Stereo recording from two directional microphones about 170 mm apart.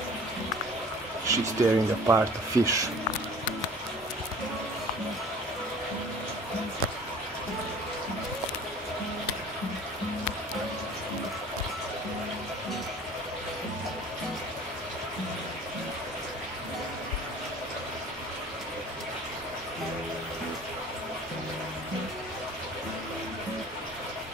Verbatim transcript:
She's tearing apart a fish.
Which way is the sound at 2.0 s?
15° right (ahead or behind).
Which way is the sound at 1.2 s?
20° right (ahead or behind).